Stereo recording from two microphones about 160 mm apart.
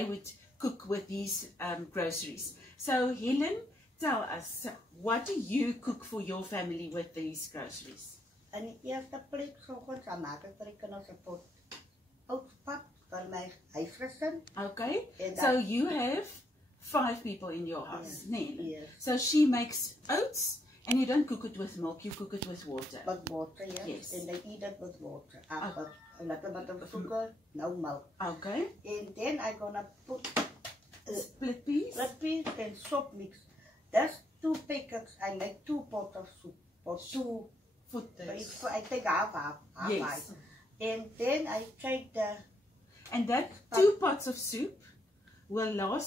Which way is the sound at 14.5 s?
15° left (ahead or behind).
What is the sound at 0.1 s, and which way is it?
Speech, 20° left (ahead or behind).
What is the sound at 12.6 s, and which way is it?
Speech, 15° right (ahead or behind).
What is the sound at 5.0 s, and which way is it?
Speech, 10° left (ahead or behind).